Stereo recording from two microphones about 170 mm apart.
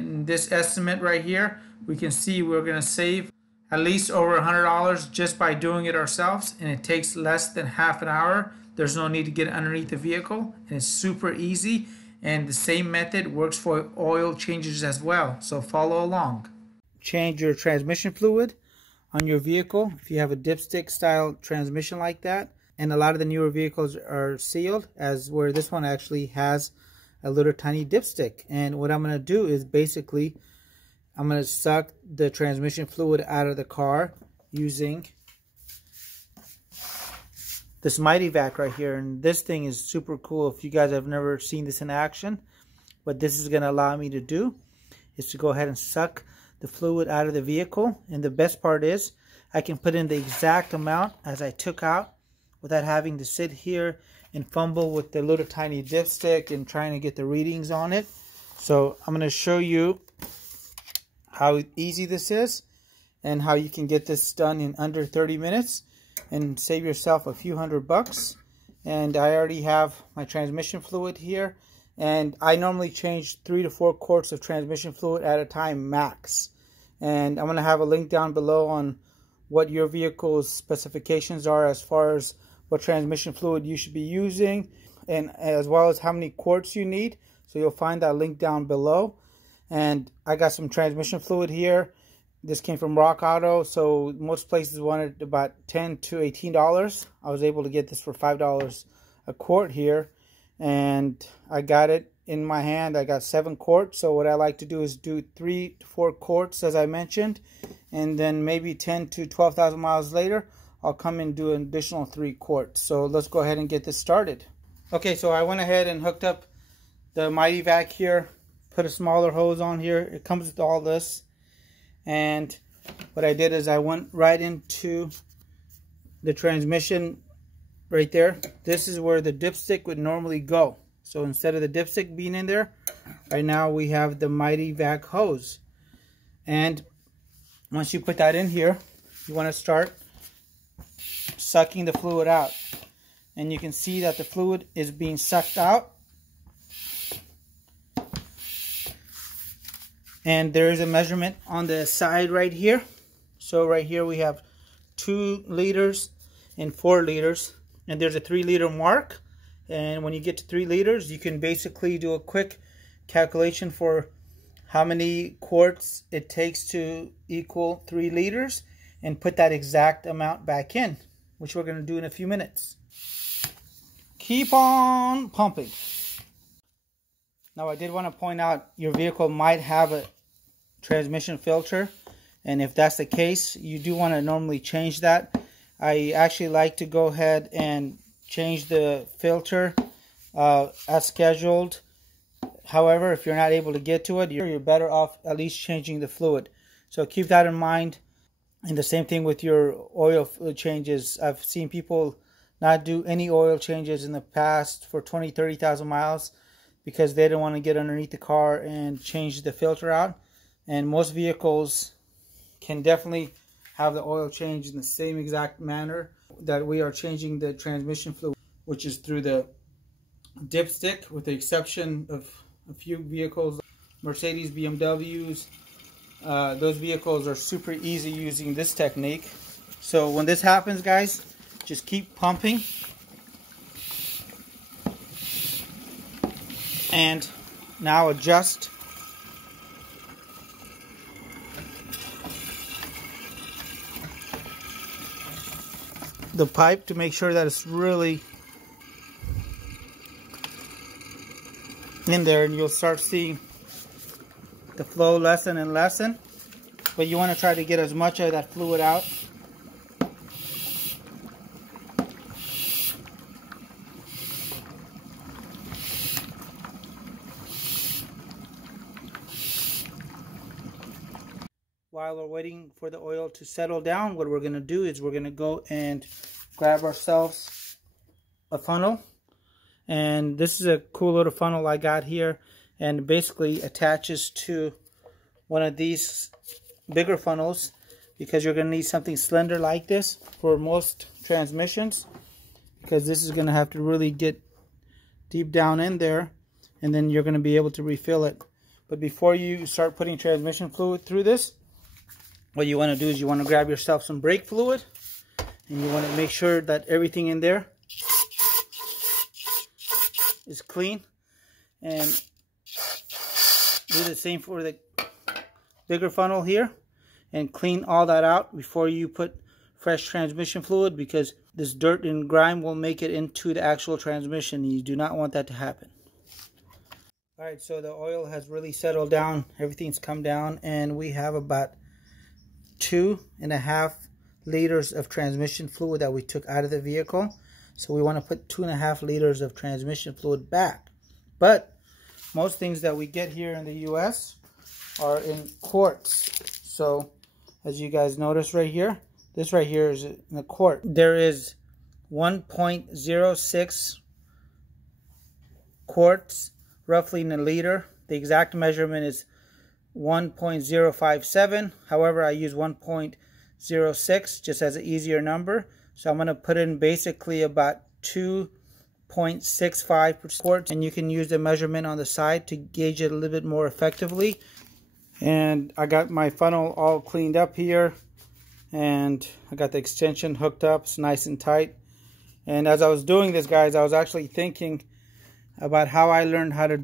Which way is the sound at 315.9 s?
10° right (ahead or behind).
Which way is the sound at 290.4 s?
30° left (ahead or behind).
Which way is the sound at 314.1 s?
10° right (ahead or behind).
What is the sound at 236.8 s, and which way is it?
Speech, centre (ahead or behind).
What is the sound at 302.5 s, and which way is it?
Speech, 5° right (ahead or behind).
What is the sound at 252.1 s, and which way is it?
Speech, 20° right (ahead or behind).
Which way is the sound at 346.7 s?
25° left (ahead or behind).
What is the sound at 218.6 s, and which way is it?
Speech, 35° left (ahead or behind).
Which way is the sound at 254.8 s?
10° right (ahead or behind).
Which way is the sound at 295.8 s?
20° left (ahead or behind).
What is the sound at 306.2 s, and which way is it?
Speech, 10° left (ahead or behind).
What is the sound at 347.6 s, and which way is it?
Speech, 15° left (ahead or behind).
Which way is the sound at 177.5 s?
5° left (ahead or behind).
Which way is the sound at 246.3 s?
20° right (ahead or behind).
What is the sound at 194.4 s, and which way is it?
Speech, 15° left (ahead or behind).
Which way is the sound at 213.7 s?
15° left (ahead or behind).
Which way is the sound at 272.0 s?
Centre (ahead or behind).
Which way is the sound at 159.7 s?
5° left (ahead or behind).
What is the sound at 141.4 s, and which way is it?
Speech, 10° right (ahead or behind).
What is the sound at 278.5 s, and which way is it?
Speech, 20° left (ahead or behind).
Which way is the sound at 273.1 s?
Centre (ahead or behind).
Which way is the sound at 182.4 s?
5° left (ahead or behind).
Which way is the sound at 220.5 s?
35° left (ahead or behind).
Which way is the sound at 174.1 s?
Centre (ahead or behind).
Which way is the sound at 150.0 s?
10° right (ahead or behind).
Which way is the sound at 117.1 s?
5° right (ahead or behind).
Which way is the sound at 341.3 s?
10° left (ahead or behind).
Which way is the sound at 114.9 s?
5° left (ahead or behind).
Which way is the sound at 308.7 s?
5° left (ahead or behind).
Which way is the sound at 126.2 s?
10° right (ahead or behind).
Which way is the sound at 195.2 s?
Centre (ahead or behind).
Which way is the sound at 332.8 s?
10° left (ahead or behind).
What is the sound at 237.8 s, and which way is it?
Speech, 15° right (ahead or behind).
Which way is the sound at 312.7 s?
5° left (ahead or behind).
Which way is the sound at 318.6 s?
5° right (ahead or behind).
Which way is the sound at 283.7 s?
5° left (ahead or behind).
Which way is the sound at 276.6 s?
20° left (ahead or behind).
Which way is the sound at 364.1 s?
5° right (ahead or behind).